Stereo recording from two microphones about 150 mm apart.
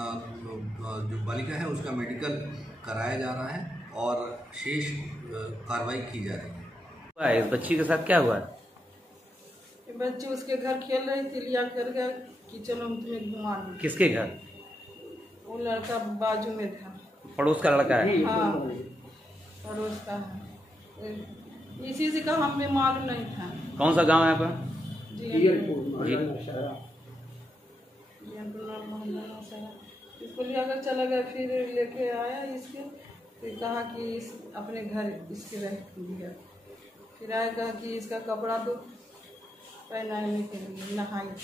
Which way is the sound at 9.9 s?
25° right (ahead or behind).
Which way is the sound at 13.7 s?
10° right (ahead or behind).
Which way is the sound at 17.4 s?
10° right (ahead or behind).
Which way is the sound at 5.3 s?
5° right (ahead or behind).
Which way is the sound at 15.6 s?
20° right (ahead or behind).